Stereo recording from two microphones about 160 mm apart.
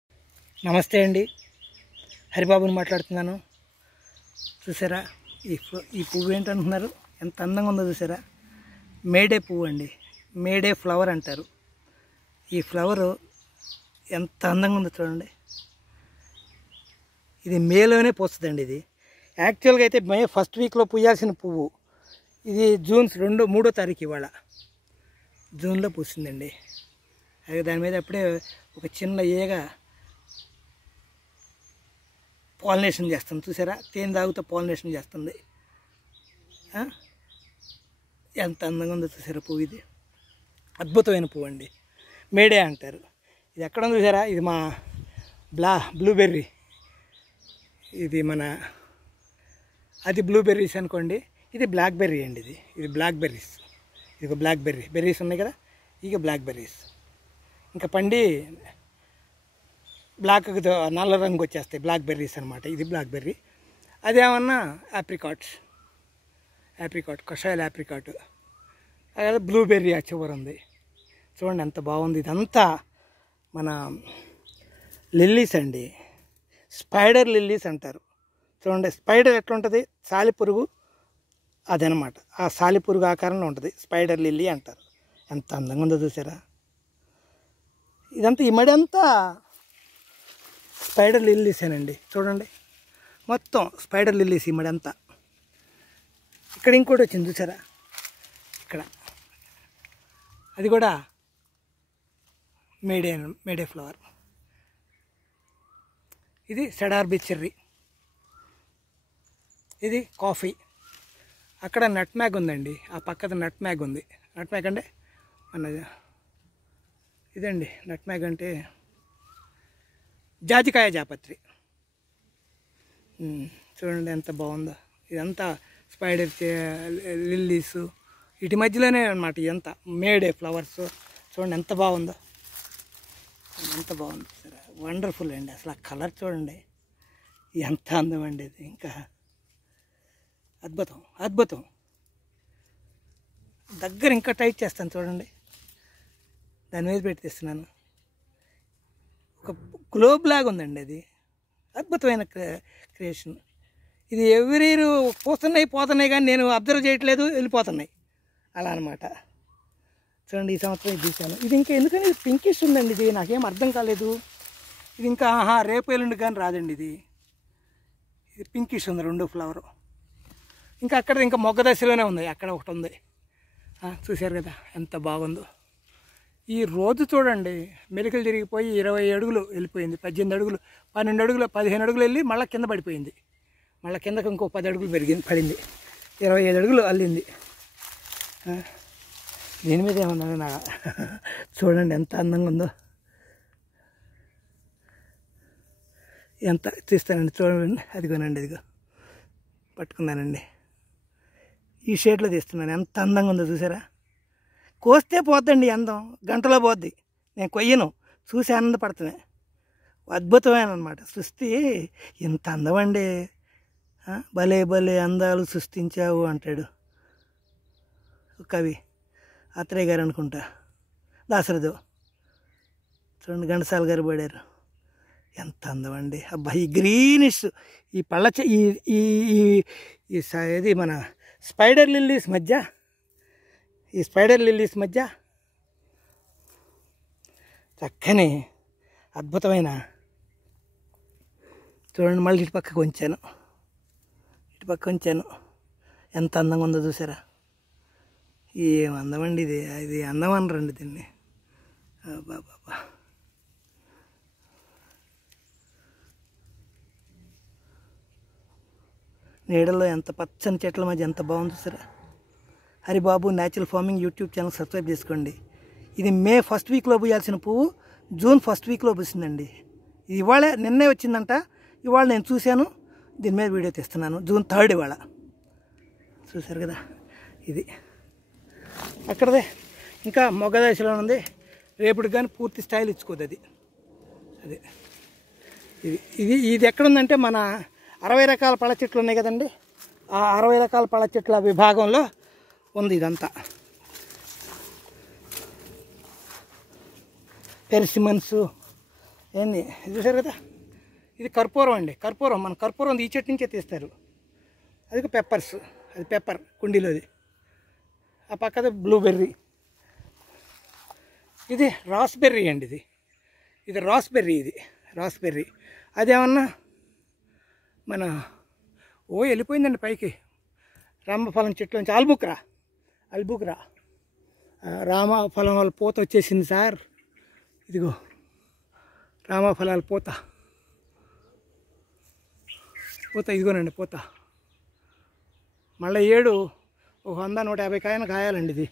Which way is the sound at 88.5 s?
25° left (ahead or behind).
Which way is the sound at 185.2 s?
20° left (ahead or behind).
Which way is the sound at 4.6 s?
Centre (ahead or behind).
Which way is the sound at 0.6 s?
Centre (ahead or behind).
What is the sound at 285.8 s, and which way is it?
Speech, 5° left (ahead or behind).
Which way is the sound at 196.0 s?
Centre (ahead or behind).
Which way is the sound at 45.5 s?
5° left (ahead or behind).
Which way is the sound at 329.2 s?
5° right (ahead or behind).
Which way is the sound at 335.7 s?
5° right (ahead or behind).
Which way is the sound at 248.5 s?
5° right (ahead or behind).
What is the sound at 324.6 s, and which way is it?
Speech, 25° left (ahead or behind).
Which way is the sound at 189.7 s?
5° left (ahead or behind).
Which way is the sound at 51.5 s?
5° left (ahead or behind).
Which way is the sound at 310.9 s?
10° left (ahead or behind).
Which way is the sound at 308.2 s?
5° right (ahead or behind).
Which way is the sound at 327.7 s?
5° left (ahead or behind).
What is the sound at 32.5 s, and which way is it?
Speech, centre (ahead or behind).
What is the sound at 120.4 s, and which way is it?
Speech, centre (ahead or behind).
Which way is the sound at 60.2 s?
Centre (ahead or behind).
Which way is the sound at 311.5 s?
5° left (ahead or behind).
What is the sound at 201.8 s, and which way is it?
Speech, 5° right (ahead or behind).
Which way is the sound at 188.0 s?
5° left (ahead or behind).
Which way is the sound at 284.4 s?
5° right (ahead or behind).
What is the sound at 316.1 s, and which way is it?
Speech, centre (ahead or behind).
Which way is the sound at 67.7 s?
Centre (ahead or behind).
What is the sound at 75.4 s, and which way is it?
Speech, centre (ahead or behind).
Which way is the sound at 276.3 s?
Centre (ahead or behind).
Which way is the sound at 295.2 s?
10° left (ahead or behind).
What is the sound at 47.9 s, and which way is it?
A man's voice, centre (ahead or behind).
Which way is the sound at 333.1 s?
Centre (ahead or behind).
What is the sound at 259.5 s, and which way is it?
Speech, 5° right (ahead or behind).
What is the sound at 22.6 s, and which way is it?
Speech, 5° left (ahead or behind).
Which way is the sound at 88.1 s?
5° left (ahead or behind).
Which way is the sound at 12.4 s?
Centre (ahead or behind).